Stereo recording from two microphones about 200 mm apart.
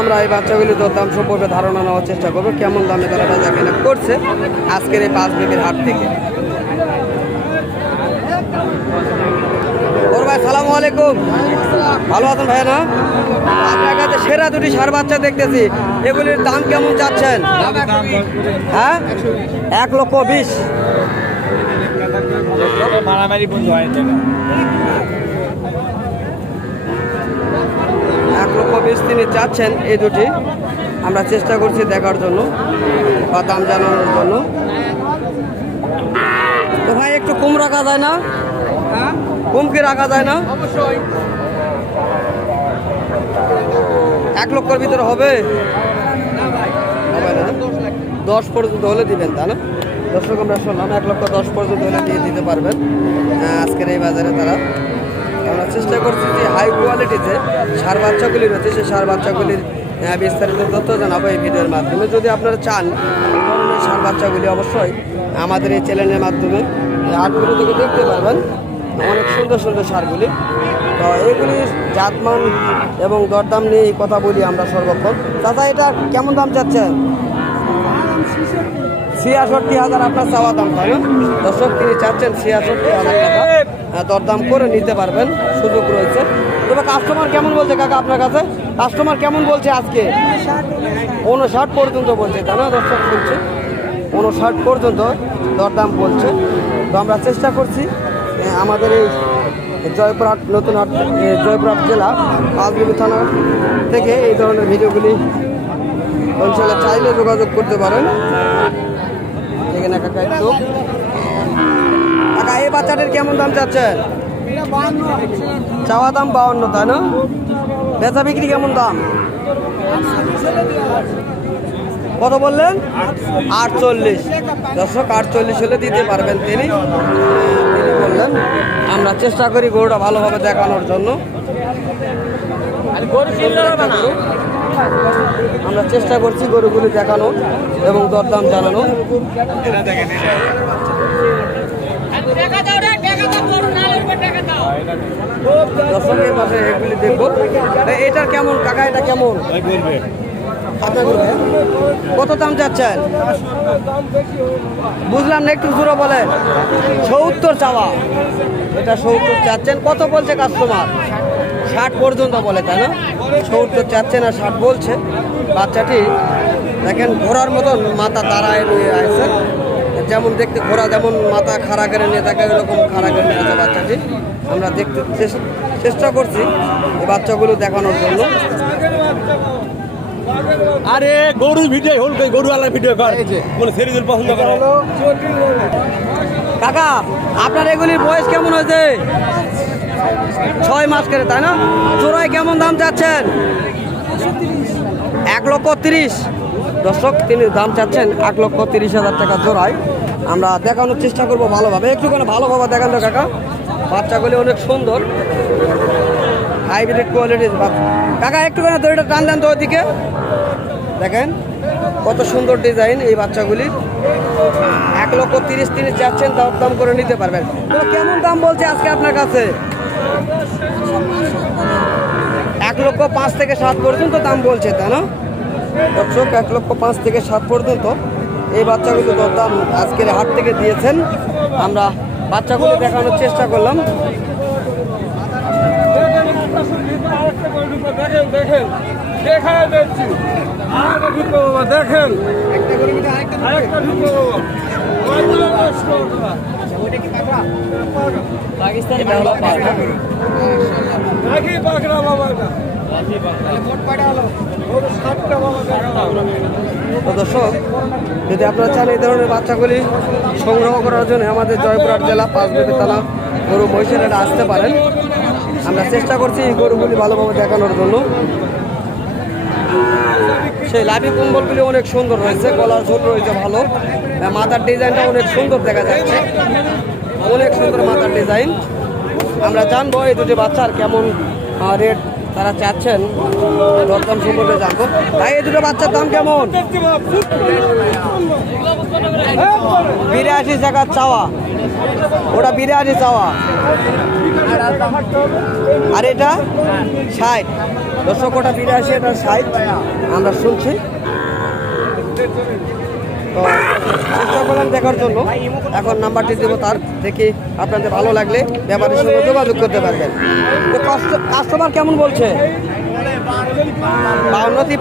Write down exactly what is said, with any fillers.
আমরা এই বাচ্চাগুলির দরদাম সম্পর্কে ধারণা নেওয়ার চেষ্টা করবো, কেমন দামে তারা বেচাকেনা করছে আজকের এই পাঁচ বেবির হাট থেকে। ওর ভাই সালামু আলাইকুম, ভালো আছেন ভাইয়া? না, আপনার কাছে সেরা দুটি ষাঁড় বাচ্চা দেখতেছি, এগুলির দাম কেমন চাচ্ছেন? হ্যাঁ, এক লক্ষ বিশ। এক লক্ষ বিশ তিনি চাচ্ছেন এই দুটি। আমরা চেষ্টা করছি দেখার জন্য বা দাম জানানোর জন্য। তো ভাই একটু কম রাখা যায় না? কম কি রাখা যায় না? অবশ্যই। এক লক্ষের ভিতরে হবে? হবে না, দশ পর্যন্ত হলে দিবেন, তা না? দর্শক আমরা শুনলাম এক লক্ষ দশ পর্যন্ত হলে দিয়ে দিতে পারবেন আজকের এই বাজারে তারা। আমরা চেষ্টা করছি যে হাই কোয়ালিটিতে ষাঁড় বাচ্চাগুলি রয়েছে সেই ষাঁড় বাচ্চাগুলির বিস্তারিত তথ্য জানাবো এই ভিডিওর মাধ্যমে। যদি আপনারা চান এই ধরনের ষাঁড় বাচ্চাগুলি অবশ্যই আমাদের এই চ্যানেলের মাধ্যমে হাটগুলো থেকে দেখতে পারবেন, অনেক সুন্দর সুন্দর ষাঁড়গুলি। তো এইগুলির জাতমান এবং দরদাম নিয়ে এই কথা বলি আমরা সর্বক্ষণ। চাচা এটা কেমন দাম চাচ্ছেন? ছিয়াষট্টি হাজার আপনার চাওয়া দাম, তাই না? দর্শক তিনি চাচ্ছেন ছিয়াষট্টি হাজার টাকা, দরদাম করে নিতে পারবেন, সুযোগ রয়েছে। তবে কাস্টমার কেমন বলছে কাকা আপনার কাছে? কাস্টমার কেমন বলছে আজকে? উনষাট পর্যন্ত বলছে, তাই না? দর্শক বলছে উনষাট পর্যন্ত দরদাম বলছে। তো আমরা চেষ্টা করছি আমাদের এই জয়পুরহাট নতুন হাট জয়পুরহাট জেলা পাঁচবিবি থানা থেকে এই ধরনের ভিডিওগুলি অঞ্চলে চাইলে যোগাযোগ করতে পারেন। এখানে কাকা একটু কাকা এই বাচ্চাটির কেমন দাম চাচ্ছেন? চাওয়া দাম বাউন্ন, তাই না? বেচা বিক্রি কেমন দাম? কত বললেন? আটচল্লিশ। দর্শক আটচল্লিশ হলে দিতে পারবেন তিনি তিনি বললেন। আমরা চেষ্টা করি গরুটা ভালোভাবে দেখানোর জন্য। আমরা চেষ্টা করছি গরুগুলি দেখানো এবং দরদাম জানানো। দর্শকের পাশে এগুলি দেখবো। এটার কেমন কাকা? এটা কেমন আপনার কত দাম চাচ্ছেন? বুঝলাম না, একটু জোরে বলেন। সত্তর চাওয়া, এটা সত্তর চাচ্ছেন। কত বলছে কাস্টমার? ষাট পর্যন্ত বলে, তাই না? সত্তর চাচ্ছেন আর ষাট বলছে। বাচ্চাটি দেখেন ঘোড়ার মতন মাথা দাঁড়ায় রয়ে আছে, যেমন দেখতে ঘোড়া যেমন মাথা খাড়া করে নিয়ে থাকে ওরকম খাড়া করে নিয়ে আছে বাচ্চাটি। আমরা দেখতে চেষ্টা করছি এই বাচ্চাগুলো দেখানোর জন্য। আরে গরু ভিডিও হল গরু আলার ভিডিও কর কোন সিরিজের পছন্দ করে কাকা আপনার এগুলির বয়স কেমন হয়েছে? ছয় মাস করে তাই না? চোরাই কেমন দাম চাচ্ছেন? এক লক্ষ তিরিশ। দর্শক তিনি দাম চাচ্ছেন এক লক্ষ তিরিশ হাজার টাকা জোড়ায়। আমরা দেখানোর চেষ্টা করবো ভালোভাবে, একটুখানি ভালোভাবে দেখান তো কাকা। বাচ্চাগুলি অনেক সুন্দর হাইব্রিড কোয়ালিটির বাচ্চা। কাকা একটুখানি দড়িটা টান দেন তো ওইদিকে, দেখেন কত সুন্দর ডিজাইন এই বাচ্চাগুলি। এক লক্ষ তিরিশ তিরিশ যাচ্ছেন, দর দাম করে নিতে পারবেন। তো কেমন দাম বলছে আজকে আপনার কাছে? এক লক্ষ পাঁচ থেকে সাত পর্যন্ত দাম বলছে তাই না দর্শক? এক লক্ষ পাঁচ থেকে সাত পর্যন্ত এই বাচ্চাগুলো দরদাম আজকের হাট থেকে দিয়েছেন। আমরা বাচ্চাগুলো দেখানোর চেষ্টা করলাম। দেখেন পাকিস্তানি পাকড়া বাবা দর্শক, যদি আপনারা চান এই ধরনের বাচ্চাগুলি সংগ্রহ করার জন্য আমাদের জয়পুরহাট জেলা পাঁচবিবি থানা গরু মহিষের আসতে পারেন। আমরা চেষ্টা করছি এই গরুগুলি ভালোভাবে দেখানোর জন্য। সেই লাভি কম্বলগুলি অনেক সুন্দর রয়েছে, গলার ঝোল রয়েছে ভালো, মাথার ডিজাইনটা অনেক সুন্দর দেখা যাচ্ছে, অনেক সুন্দর মাথার ডিজাইন। আমরা জানবো এই দুটি বাচ্চার কেমন রেট তারা চাচ্ছেন, দরদাম সম্পর্কে জানবো। ভাই এই দুটো বাচ্চার দাম কেমন? বিরাশি টাকা চাওয়া, ওটা বিরাশি চাওয়া, আর এটা ষাট। দর্শক ওটা বিরাশি, এটা ষাট আমরা শুনছি। তো চেষ্টা করলাম দেখার জন্য, এখন নাম্বারটি দেবো তার, দেখি আপনাদের ভালো লাগলে ব্যাপারের সঙ্গে যোগাযোগ করতে পারবেন। তো কাস্টমার কেমন বলছে? বাউন্ন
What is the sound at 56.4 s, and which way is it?
Speech, centre (ahead or behind).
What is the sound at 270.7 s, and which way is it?
Speech, centre (ahead or behind).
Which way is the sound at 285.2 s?
5° left (ahead or behind).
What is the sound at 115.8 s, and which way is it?
Speech, 5° right (ahead or behind).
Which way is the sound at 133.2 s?
10° left (ahead or behind).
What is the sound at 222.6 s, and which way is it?
Speech, 5° right (ahead or behind).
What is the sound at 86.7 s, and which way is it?
Speech, 10° right (ahead or behind).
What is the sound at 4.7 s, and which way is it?
Speech, centre (ahead or behind).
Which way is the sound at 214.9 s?
5° right (ahead or behind).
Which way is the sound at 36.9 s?
40° right (ahead or behind).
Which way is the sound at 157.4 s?
5° right (ahead or behind).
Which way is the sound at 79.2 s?
10° right (ahead or behind).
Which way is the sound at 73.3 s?
10° right (ahead or behind).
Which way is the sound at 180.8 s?
25° left (ahead or behind).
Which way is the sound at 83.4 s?
10° left (ahead or behind).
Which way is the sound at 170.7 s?
Centre (ahead or behind).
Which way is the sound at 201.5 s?
20° right (ahead or behind).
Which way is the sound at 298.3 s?
10° right (ahead or behind).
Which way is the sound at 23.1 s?
40° right (ahead or behind).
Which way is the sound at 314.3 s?
Centre (ahead or behind).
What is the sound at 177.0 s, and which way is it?
Speech, centre (ahead or behind).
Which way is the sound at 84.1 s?
Centre (ahead or behind).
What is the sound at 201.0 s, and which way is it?
Speech, 40° right (ahead or behind).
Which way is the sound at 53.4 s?
Centre (ahead or behind).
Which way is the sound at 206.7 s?
5° right (ahead or behind).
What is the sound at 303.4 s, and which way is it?
Speech, centre (ahead or behind).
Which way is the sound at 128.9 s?
25° right (ahead or behind).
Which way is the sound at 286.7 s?
45° left (ahead or behind).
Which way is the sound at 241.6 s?
10° right (ahead or behind).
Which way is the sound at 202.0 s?
35° right (ahead or behind).